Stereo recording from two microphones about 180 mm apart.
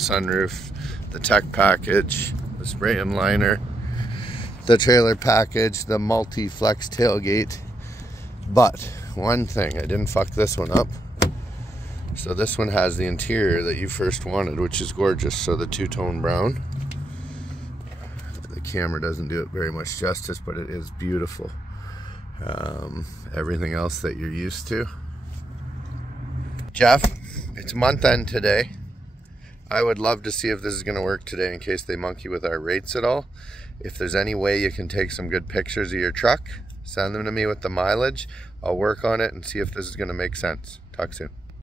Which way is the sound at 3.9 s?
30° left (ahead or behind).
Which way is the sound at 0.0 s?
5° right (ahead or behind).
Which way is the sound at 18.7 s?
15° left (ahead or behind).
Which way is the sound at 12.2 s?
10° left (ahead or behind).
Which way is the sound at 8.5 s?
15° left (ahead or behind).